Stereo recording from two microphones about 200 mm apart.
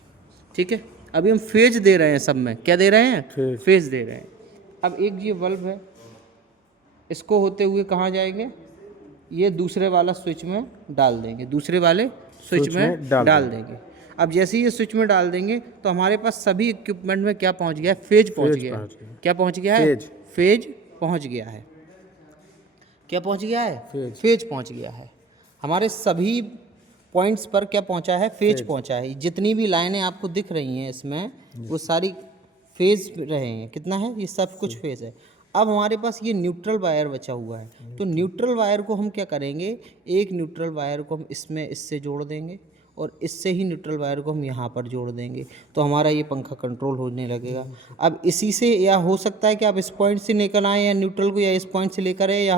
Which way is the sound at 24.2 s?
20° right (ahead or behind).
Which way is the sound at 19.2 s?
45° right (ahead or behind).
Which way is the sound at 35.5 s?
30° right (ahead or behind).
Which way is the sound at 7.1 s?
55° right (ahead or behind).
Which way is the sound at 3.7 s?
55° right (ahead or behind).